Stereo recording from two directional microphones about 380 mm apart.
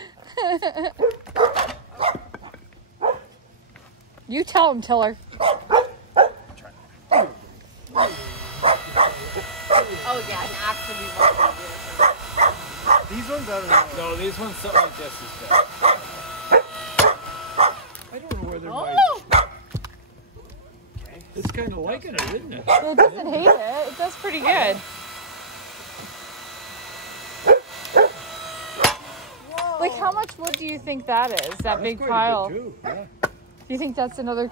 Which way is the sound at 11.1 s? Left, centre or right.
Centre.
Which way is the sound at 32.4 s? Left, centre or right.
Right.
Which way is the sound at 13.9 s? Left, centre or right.
Centre.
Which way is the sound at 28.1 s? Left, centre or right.
Centre.